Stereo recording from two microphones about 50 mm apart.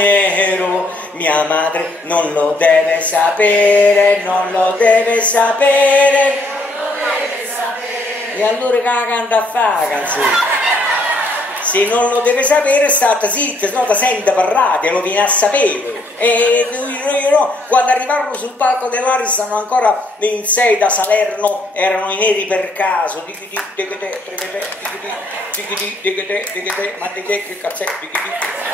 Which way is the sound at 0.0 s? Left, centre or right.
Left.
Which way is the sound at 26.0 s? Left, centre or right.
Left.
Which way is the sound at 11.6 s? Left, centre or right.
Left.